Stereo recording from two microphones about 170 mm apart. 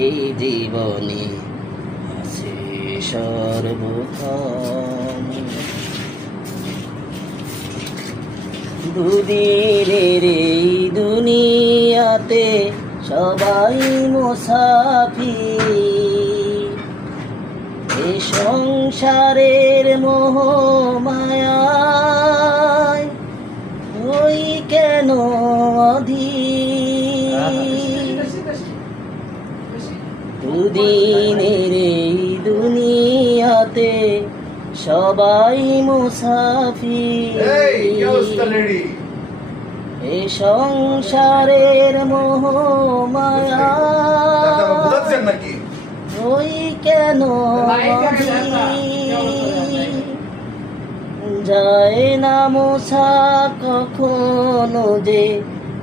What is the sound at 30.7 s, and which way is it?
Mantra, 25° right (ahead or behind).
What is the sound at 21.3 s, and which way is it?
Music, 25° right (ahead or behind).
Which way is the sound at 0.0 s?
25° right (ahead or behind).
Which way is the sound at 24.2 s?
30° right (ahead or behind).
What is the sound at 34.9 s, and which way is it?
Speech, 25° right (ahead or behind).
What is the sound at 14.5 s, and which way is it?
Mantra, 30° right (ahead or behind).